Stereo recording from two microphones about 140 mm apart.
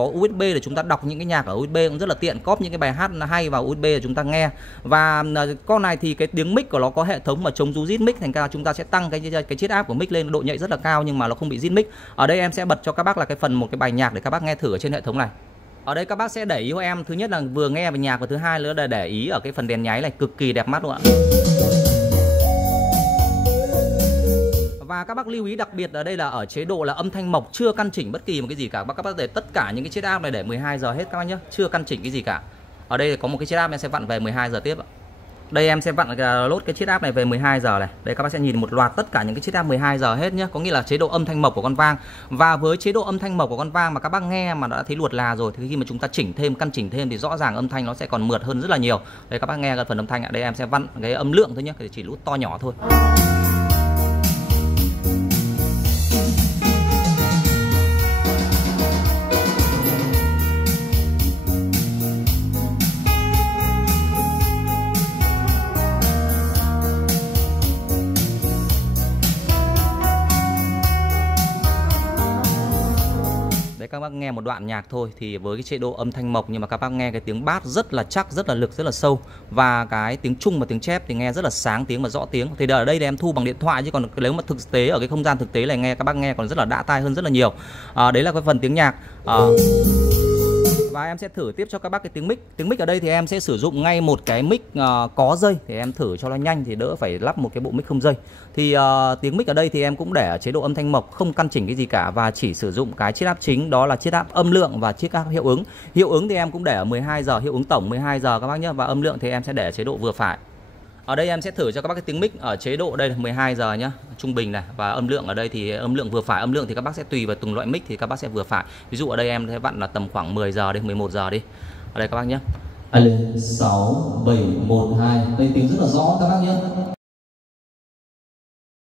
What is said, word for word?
Có u ét bê để chúng ta đọc những cái nhạc ở u ét bê cũng rất là tiện, copy những cái bài hát hay vào u ét bê để chúng ta nghe. Và con này thì cái tiếng mic của nó có hệ thống mà chống rú rít mic, thành ra chúng ta sẽ tăng cái cái chiết áp của mic lên, độ nhạy rất là cao nhưng mà nó không bị rít mic. Ở đây em sẽ bật cho các bác là cái phần một cái bài nhạc để các bác nghe thử ở trên hệ thống này. Ở đây các bác sẽ để ý của em, thứ nhất là vừa nghe về nhạc và thứ hai nữa là để ý ở cái phần đèn nháy này, cực kỳ đẹp mắt luôn ạ. Và các bác lưu ý đặc biệt ở đây là ở chế độ là âm thanh mộc, chưa căn chỉnh bất kỳ một cái gì cả. Các bác để tất cả những cái chiết áp này để mười hai giờ hết các bác nhé, chưa căn chỉnh cái gì cả. Ở đây có một cái chiết áp em sẽ vặn về mười hai giờ tiếp ạ. Đây em sẽ vặn lốt cái chiết áp này về mười hai giờ này. Đây các bác sẽ nhìn một loạt tất cả những cái chiết áp mười hai giờ hết nhé, có nghĩa là chế độ âm thanh mộc của con vang. Và với chế độ âm thanh mộc của con vang mà các bác nghe mà đã thấy luột là rồi thì khi mà chúng ta chỉnh thêm, căn chỉnh thêm thì rõ ràng âm thanh nó sẽ còn mượt hơn rất là nhiều. Đây các bác nghe cái phần âm thanh ạ. Đây em sẽ vặn cái âm lượng thôi nhé, chỉ nút to nhỏ thôi. Các bác nghe một đoạn nhạc thôi thì với cái chế độ âm thanh mộc nhưng mà các bác nghe cái tiếng bass rất là chắc, rất là lực, rất là sâu, và cái tiếng trung và tiếng chép thì nghe rất là sáng tiếng và rõ tiếng. Thì ở đây thì em thu bằng điện thoại chứ còn nếu mà thực tế ở cái không gian thực tế này nghe các bác nghe còn rất là đã tai hơn rất là nhiều. À, đấy là cái phần tiếng nhạc. À, và em sẽ thử tiếp cho các bác cái tiếng mic. Tiếng mic ở đây thì em sẽ sử dụng ngay một cái mic uh, có dây thì em thử cho nó nhanh thì đỡ phải lắp một cái bộ mic không dây. Thì uh, tiếng mic ở đây thì em cũng để ở chế độ âm thanh mộc, không căn chỉnh cái gì cả và chỉ sử dụng cái chiết áp chính, đó là chiết áp âm lượng và chiết áp hiệu ứng. Hiệu ứng thì em cũng để ở mười hai giờ, hiệu ứng tổng mười hai giờ các bác nhé, và âm lượng thì em sẽ để ở chế độ vừa phải. Ở đây em sẽ thử cho các bác cái tiếng mic ở chế độ đây là mười hai giờ nhá, trung bình này, và âm lượng ở đây thì âm lượng vừa phải. Âm lượng thì các bác sẽ tùy vào từng loại mic thì các bác sẽ vừa phải. Ví dụ ở đây em sẽ vặn là tầm khoảng mười giờ đi, mười một giờ đi. Ở đây các bác nhé. sáu bảy một hai. Đây tiếng rất là rõ các bác nhé.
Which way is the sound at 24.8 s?
5° left (ahead or behind).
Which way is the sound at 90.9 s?
10° left (ahead or behind).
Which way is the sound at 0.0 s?
Centre (ahead or behind).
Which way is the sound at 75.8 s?
Centre (ahead or behind).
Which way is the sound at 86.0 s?
Centre (ahead or behind).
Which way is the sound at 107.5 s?
20° left (ahead or behind).